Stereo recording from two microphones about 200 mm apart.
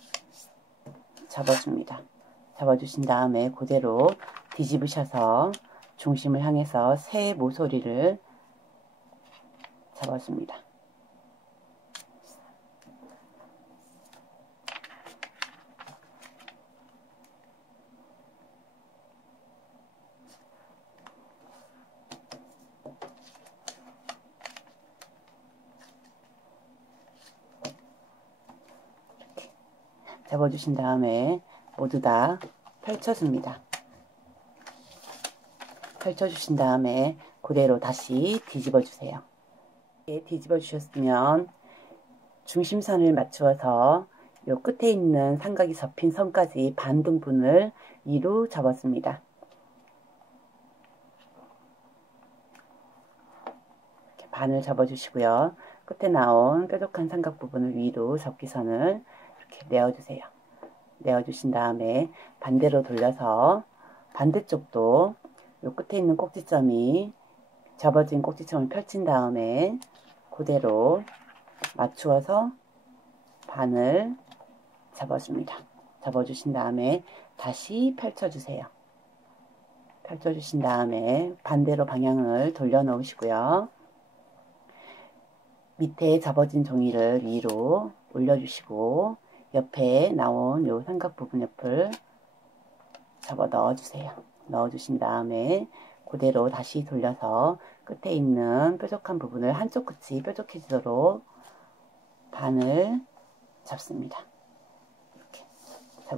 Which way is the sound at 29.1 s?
15° right (ahead or behind).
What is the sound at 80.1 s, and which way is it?
Speech, 15° right (ahead or behind).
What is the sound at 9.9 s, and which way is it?
Speech, 20° right (ahead or behind).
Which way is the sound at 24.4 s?
5° right (ahead or behind).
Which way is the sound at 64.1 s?
15° right (ahead or behind).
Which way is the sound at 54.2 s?
15° right (ahead or behind).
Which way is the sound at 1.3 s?
20° right (ahead or behind).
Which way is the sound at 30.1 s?
20° right (ahead or behind).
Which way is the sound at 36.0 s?
20° right (ahead or behind).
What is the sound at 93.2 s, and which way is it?
Speech, 20° right (ahead or behind).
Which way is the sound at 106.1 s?
20° right (ahead or behind).